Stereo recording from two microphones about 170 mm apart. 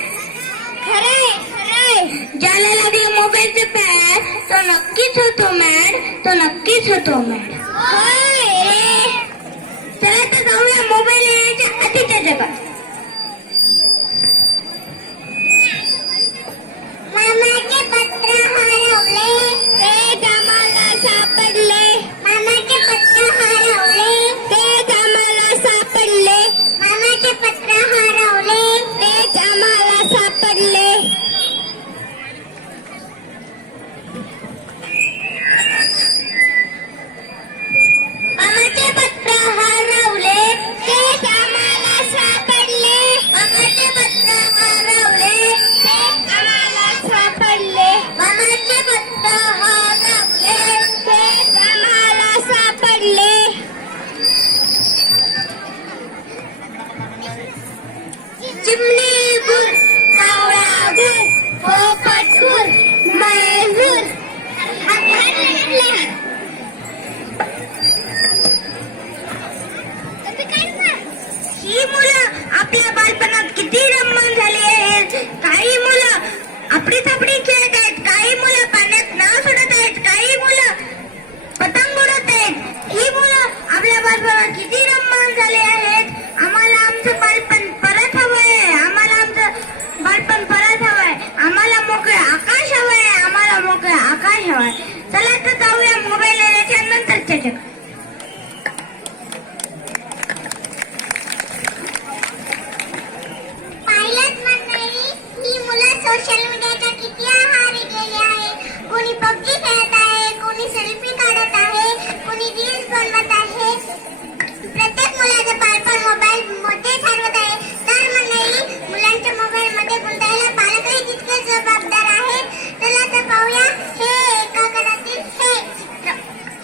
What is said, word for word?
खरंय खरंय, ज्याला लागले मोबाईलचे पॅड तो नक्कीच होतो मॅड, तो नक्कीच होतो मॅड. होय रे, चला तर जाऊया मोबाईल येण्याच्या आधीच्या जगात. मामाचे पत्र हरवले, ते आम्हाला सापडले. मामाचे पत्र हरवले, ते आम्हाला सापडले. मामाचे पत्र हरवले, ते आम्हाला सापडले. मामाचे पत्र हरवले, ते आम्हाला सापडले. मामाचे पत्र हरवले, ते आम्हाला सापडले. मामाचे पत्र हरवले, ते आम्हाला सापडले. चिमणी गुर, कावळा गुर, पोपट गुर, मयूर. ही मुलं आपल्या बालपणात किती रममान झाली आहेत. काही मुलं आपली थपडी खेळत आहेत, काही मुलं पाण्यात नाव सोडत आहेत, काही मुलं पतंग उडत आहेत. ही मुलं आपल्या बालपणात किती रममान झाले आहेत. आम्हाला आमचं बालपण परत हवंय, आम्हाला आमचं बालपण परत हवंय. आम्हाला मोकळे आकाश हवंय, आम्हाला मोकळे आकाश हवंय. चला तर जाऊया मोबाईल येण्याच्या नंतरच्या जगात. सोशल मीडियाच्या किती आहारी गेले आहे. कोणी पबजी खेळत आहे, कोणी सेल्फी काढत आहे, कोणी रील्स बनवत आहे. प्रत्येक मुलाचं बालपण मोबाईल मध्ये ठरवत आहे. तर मंडळी, मुलांच्या मोबाईल मध्ये गुंतायला पालकही तितकेच जबाबदार आहेत. चला तर पाहूया हे एका घरातील हे चित्र.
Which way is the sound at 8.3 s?
40° right (ahead or behind).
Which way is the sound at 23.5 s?
30° left (ahead or behind).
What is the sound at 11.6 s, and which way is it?
Music, 30° left (ahead or behind).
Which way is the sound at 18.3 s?
35° left (ahead or behind).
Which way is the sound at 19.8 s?
40° right (ahead or behind).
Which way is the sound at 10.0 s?
30° left (ahead or behind).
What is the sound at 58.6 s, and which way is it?
Child singing, 25° left (ahead or behind).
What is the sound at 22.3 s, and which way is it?
Child singing, 30° left (ahead or behind).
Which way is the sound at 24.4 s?
45° right (ahead or behind).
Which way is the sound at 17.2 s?
30° left (ahead or behind).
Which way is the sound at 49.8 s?
30° left (ahead or behind).